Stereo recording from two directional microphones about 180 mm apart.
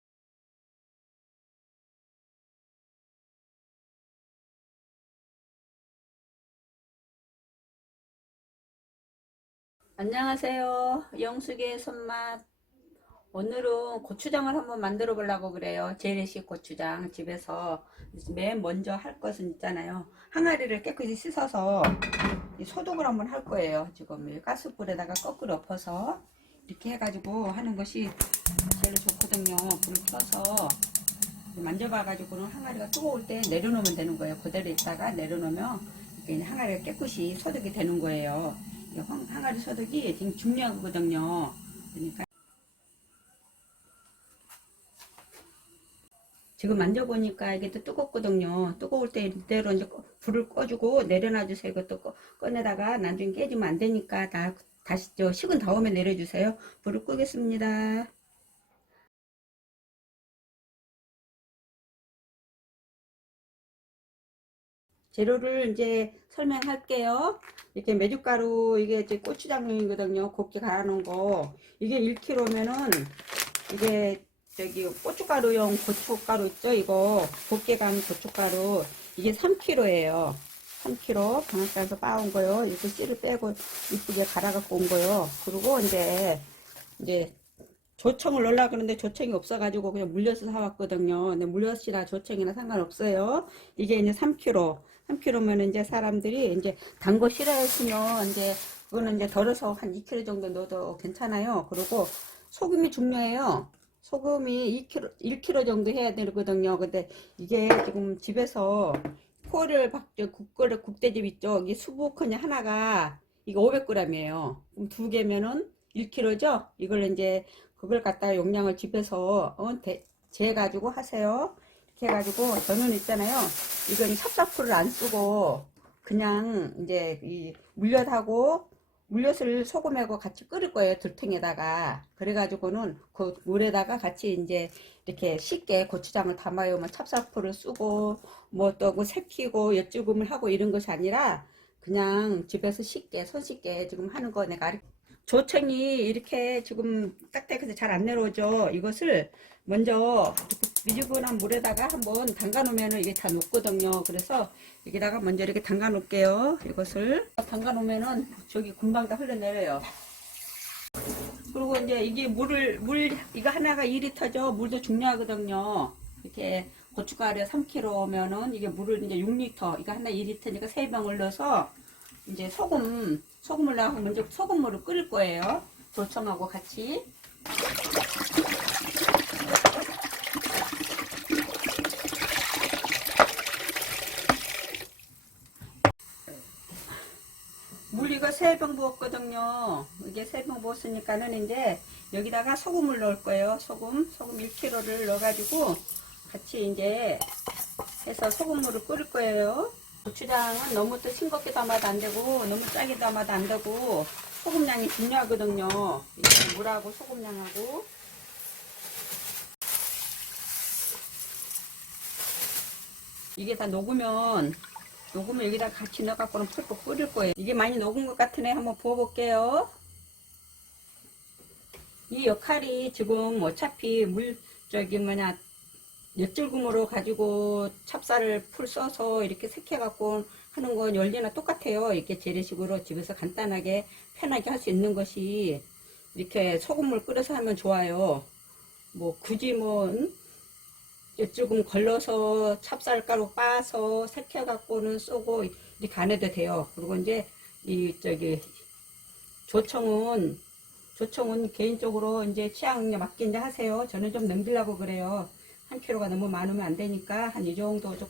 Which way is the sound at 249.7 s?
30° right (ahead or behind).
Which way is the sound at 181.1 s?
Centre (ahead or behind).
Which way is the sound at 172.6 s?
15° right (ahead or behind).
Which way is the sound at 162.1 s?
50° right (ahead or behind).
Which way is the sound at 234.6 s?
35° right (ahead or behind).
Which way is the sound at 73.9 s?
15° right (ahead or behind).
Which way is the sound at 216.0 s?
30° right (ahead or behind).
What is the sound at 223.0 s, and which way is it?
Speech, 30° right (ahead or behind).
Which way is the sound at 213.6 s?
35° right (ahead or behind).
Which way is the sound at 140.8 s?
30° right (ahead or behind).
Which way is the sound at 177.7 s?
5° left (ahead or behind).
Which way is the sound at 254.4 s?
30° right (ahead or behind).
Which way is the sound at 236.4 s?
35° right (ahead or behind).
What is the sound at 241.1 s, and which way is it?
Speech, 30° right (ahead or behind).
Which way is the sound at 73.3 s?
Centre (ahead or behind).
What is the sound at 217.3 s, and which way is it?
Speech, 35° right (ahead or behind).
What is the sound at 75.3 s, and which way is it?
Speech, 10° right (ahead or behind).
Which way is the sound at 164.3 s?
35° right (ahead or behind).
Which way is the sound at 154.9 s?
65° right (ahead or behind).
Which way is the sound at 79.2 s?
30° right (ahead or behind).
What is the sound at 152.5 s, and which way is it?
Speech, 50° right (ahead or behind).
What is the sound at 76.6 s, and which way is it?
Speech, 25° right (ahead or behind).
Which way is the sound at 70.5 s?
25° right (ahead or behind).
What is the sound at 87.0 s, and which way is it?
Speech, 25° right (ahead or behind).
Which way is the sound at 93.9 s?
35° right (ahead or behind).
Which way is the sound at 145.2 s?
65° right (ahead or behind).